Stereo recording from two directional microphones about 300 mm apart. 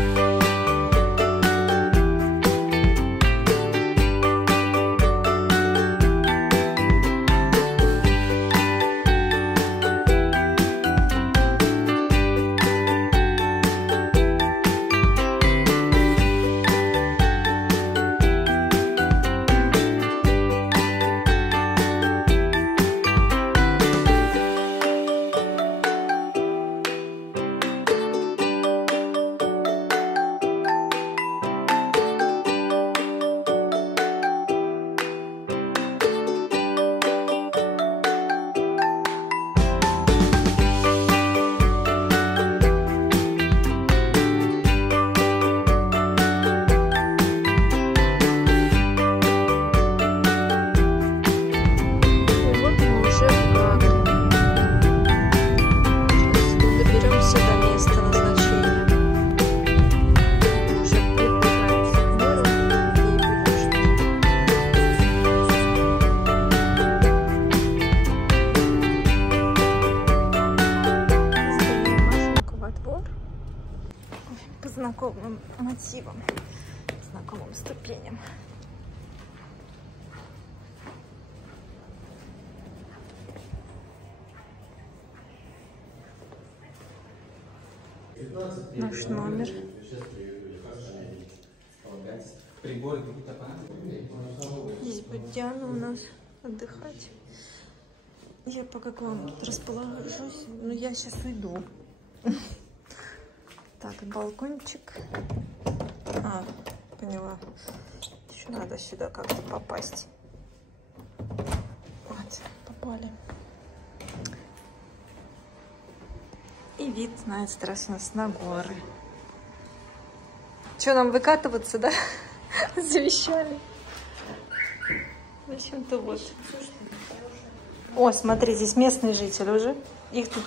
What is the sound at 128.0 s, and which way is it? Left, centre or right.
A woman's voice, centre.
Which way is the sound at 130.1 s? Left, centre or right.
Centre.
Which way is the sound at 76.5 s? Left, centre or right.
Centre.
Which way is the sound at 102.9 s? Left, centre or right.
Centre.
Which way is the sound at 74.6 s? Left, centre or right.
Centre.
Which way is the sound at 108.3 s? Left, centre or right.
Centre.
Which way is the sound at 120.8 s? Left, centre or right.
Centre.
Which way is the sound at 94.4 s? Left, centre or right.
Centre.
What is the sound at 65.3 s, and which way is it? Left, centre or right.
Music, centre.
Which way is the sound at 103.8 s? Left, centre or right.
Centre.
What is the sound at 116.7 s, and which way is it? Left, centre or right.
A woman's voice, centre.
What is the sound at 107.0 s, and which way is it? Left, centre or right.
A woman's voice, centre.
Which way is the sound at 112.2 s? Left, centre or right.
Centre.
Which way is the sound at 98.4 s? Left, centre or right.
Right.